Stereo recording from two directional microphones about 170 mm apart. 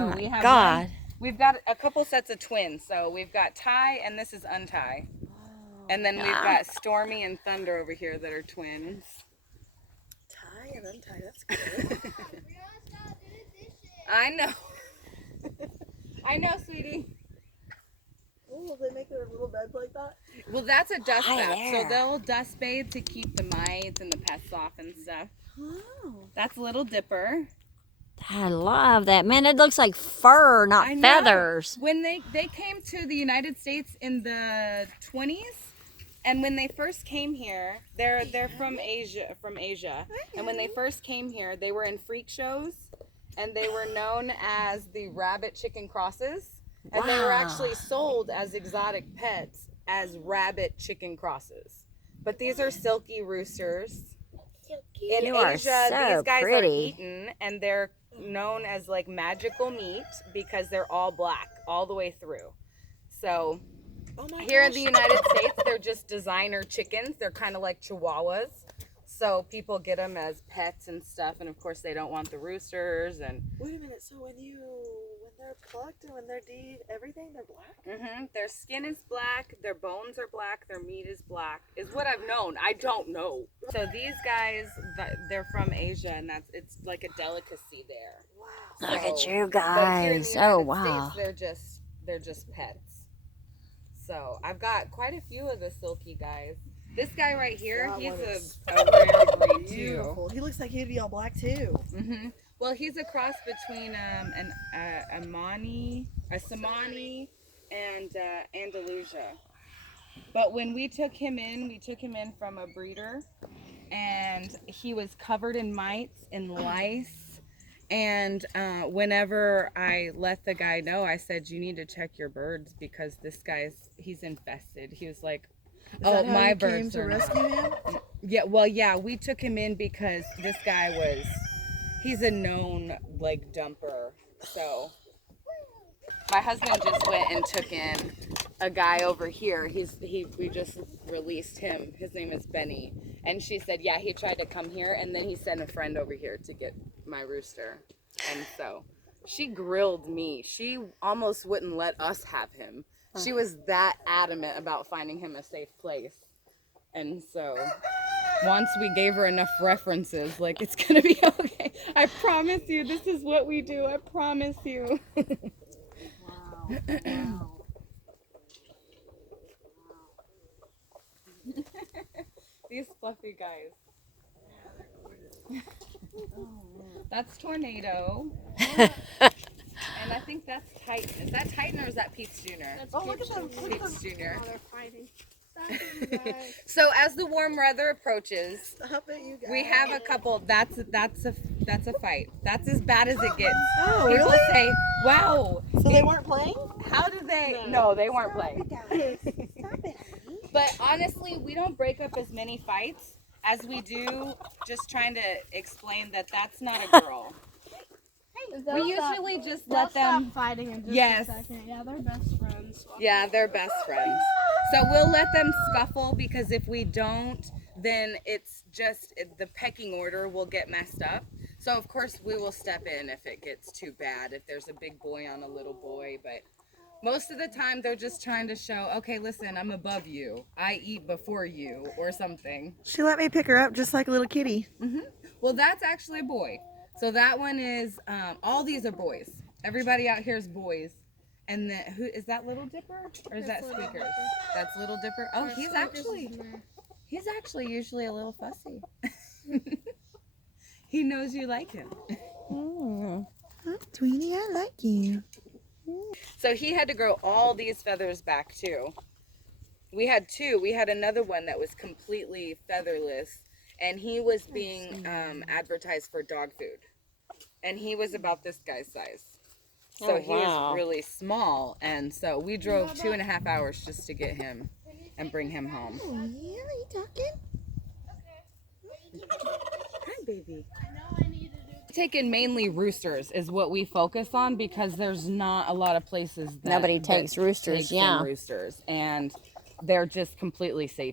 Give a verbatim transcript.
Oh my we have God. One, we've got a couple sets of twins. So we've got Ty and this is Untie. Oh, and then God. we've got Stormy and Thunder over here that are twins. Ty and Untie, that's good. I know. I know, sweetie. Oh, will they make their little beds like that? Well, that's a dust Hi bath. There. So they'll dust bathe to keep the mites and the pests off and stuff. Oh. That's Little Dipper. I love that. Man, it looks like fur, not I feathers. Know. When they, they came to the United States in the twenties, and when they first came here, they're they're from Asia, from Asia. And when they first came here, they were in freak shows, and they were known as the rabbit chicken crosses. And wow. they were actually sold as exotic pets as rabbit chicken crosses. But these are silky roosters. In you Asia, so these guys pretty. are eaten, and they're known as like magical meat because they're all black all the way through. So oh my here gosh. in the United States, they're just designer chickens. They're kind of like Chihuahuas. So people get them as pets and stuff, and of course they don't want the roosters. And wait a minute, so when you when they're plucked and when they're de everything, they're black? Mm-hmm. Their skin is black, their bones are black, their meat is black, is what I've known. I don't know. So these guys, they're from Asia, and that's it's like a delicacy there. Wow. So, look at you guys. Oh wow. States, they're just they're just pets. So I've got quite a few of the silky guys. This guy right here, that he's a, a rare breed too. He looks like he'd be all black too. Mm-hmm. Well, he's a cross between um, an uh, a Mani, a Samani, and uh, Andalusia. But when we took him in, we took him in from a breeder, and he was covered in mites and lice. And uh, whenever I let the guy know, I said, "You need to check your birds because this guy's he's infested." He was like, Is "Oh, my you birds came to are rescue him." Yeah, well, yeah, we took him in because this guy was. He's a known, like, dumper, so my husband just went and took in a guy over here. He's he we just released him. His name is Benny, and she said, yeah, he tried to come here, and then he sent a friend over here to get my rooster, and so she grilled me. She almost wouldn't let us have him. She was that adamant about finding him a safe place, and so once we gave her enough references, like, it's gonna be okay. I promise you, this is what we do. I promise you. Wow. Wow. These fluffy guys. Oh, that's Tornado. And I think that's Titan. Is that Titan or is that Pete's Junior? That's oh, Pete's, look at them. Pete's Junior. Oh, they're fighting. So as the warm weather approaches, we have a couple. That's that's a that's a fight. That's as bad as it gets. Oh, People really? say, "Wow." So they weren't playing? How did they? No, no they weren't Stop playing. It, Stop it, honey. But honestly, we don't break up as many fights as we do. Just trying to explain that that's not a girl. We usually stop, just let them stop fighting in just yes. a second. Yeah, they're best friends. Yeah, they're best friends. So we'll let them scuffle because if we don't, then it's just the pecking order will get messed up. So of course we will step in if it gets too bad, if there's a big boy on a little boy. But most of the time they're just trying to show, okay, listen, I'm above you. I eat before you or something. She let me pick her up just like a little kitty. Mm-hmm. Well, that's actually a boy. So that one is, um, all these are boys. Everybody out here is boys. And the, who is that Little Dipper? Or is that Squeakers? That's Little Dipper. Oh, he's actually, he's actually usually a little fussy. He knows you like him. Oh, Tweenie, I like you. So he had to grow all these feathers back too. We had two. We had another one that was completely featherless. And he was being um, advertised for dog food. And he was about this guy's size. So oh, he wow. was really small. And so we drove two and a half hours just to get him and bring him home. Oh, yeah, are you talking? Okay. Hi, baby. I know I need to do Taking mainly roosters is what we focus on because there's not a lot of places that nobody takes that roosters. Takes yeah. roosters. And they're just completely safe.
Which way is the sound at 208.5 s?
10° left (ahead or behind).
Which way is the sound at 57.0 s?
10° right (ahead or behind).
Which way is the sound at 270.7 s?
65° left (ahead or behind).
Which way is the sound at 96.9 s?
50° right (ahead or behind).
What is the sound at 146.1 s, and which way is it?
Speech, 10° right (ahead or behind).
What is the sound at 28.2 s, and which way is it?
Speech, 30° left (ahead or behind).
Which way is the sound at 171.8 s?
65° left (ahead or behind).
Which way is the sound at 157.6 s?
50° left (ahead or behind).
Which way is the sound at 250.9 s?
65° left (ahead or behind).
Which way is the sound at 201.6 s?
55° left (ahead or behind).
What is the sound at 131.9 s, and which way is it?
Speech, 45° right (ahead or behind).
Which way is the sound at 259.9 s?
70° left (ahead or behind).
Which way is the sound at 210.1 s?
20° left (ahead or behind).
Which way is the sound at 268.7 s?
55° left (ahead or behind).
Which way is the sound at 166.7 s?
60° right (ahead or behind).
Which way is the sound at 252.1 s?
65° left (ahead or behind).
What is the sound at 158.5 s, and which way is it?
Speech, 40° right (ahead or behind).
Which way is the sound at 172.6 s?
50° left (ahead or behind).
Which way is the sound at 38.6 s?
35° right (ahead or behind).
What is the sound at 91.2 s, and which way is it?
Speech, 20° right (ahead or behind).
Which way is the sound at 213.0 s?
55° left (ahead or behind).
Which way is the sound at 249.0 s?
65° left (ahead or behind).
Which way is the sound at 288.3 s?
15° right (ahead or behind).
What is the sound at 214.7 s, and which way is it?
Speech, 60° left (ahead or behind).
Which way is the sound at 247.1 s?
65° left (ahead or behind).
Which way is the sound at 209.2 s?
30° left (ahead or behind).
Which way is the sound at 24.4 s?
60° right (ahead or behind).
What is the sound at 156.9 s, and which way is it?
Speech, 35° right (ahead or behind).